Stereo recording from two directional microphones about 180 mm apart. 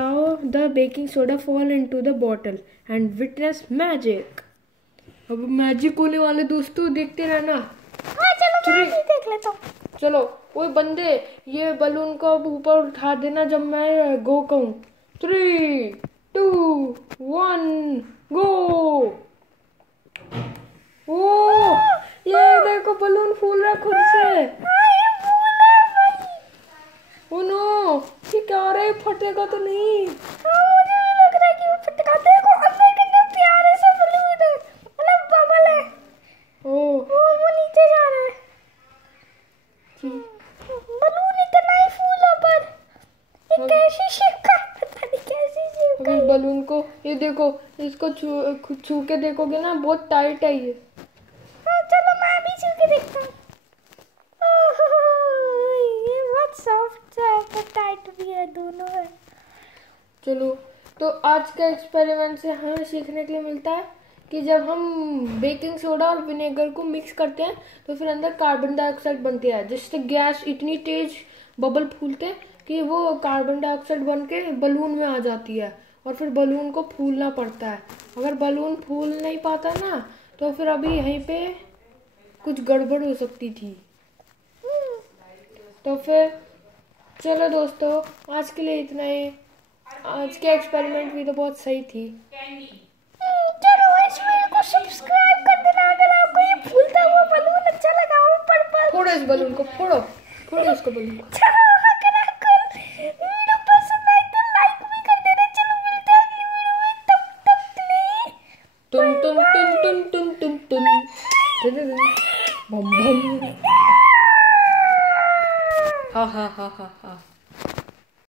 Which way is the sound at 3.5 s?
70° right (ahead or behind).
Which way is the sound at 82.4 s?
50° right (ahead or behind).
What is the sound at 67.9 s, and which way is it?
A woman's voice, 40° right (ahead or behind).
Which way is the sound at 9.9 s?
35° right (ahead or behind).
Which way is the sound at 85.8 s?
45° right (ahead or behind).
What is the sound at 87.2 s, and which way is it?
A woman's voice, 50° right (ahead or behind).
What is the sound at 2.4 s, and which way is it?
Speech, 45° right (ahead or behind).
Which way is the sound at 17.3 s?
35° right (ahead or behind).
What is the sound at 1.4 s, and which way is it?
A woman's voice, 55° right (ahead or behind).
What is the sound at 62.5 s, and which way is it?
A woman's voice, 45° right (ahead or behind).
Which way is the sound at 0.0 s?
40° right (ahead or behind).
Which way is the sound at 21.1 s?
35° right (ahead or behind).